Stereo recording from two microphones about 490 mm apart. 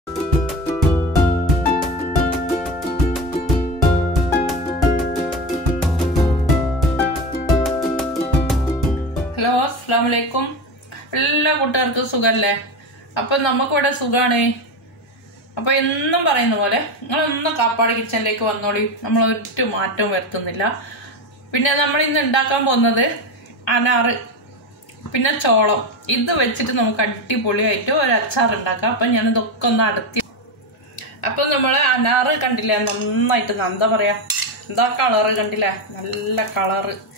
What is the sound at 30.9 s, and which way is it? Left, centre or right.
A man's voice, left.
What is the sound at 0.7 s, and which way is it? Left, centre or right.
Music, centre.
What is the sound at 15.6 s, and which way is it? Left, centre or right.
A woman's voice, left.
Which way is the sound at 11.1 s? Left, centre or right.
Left.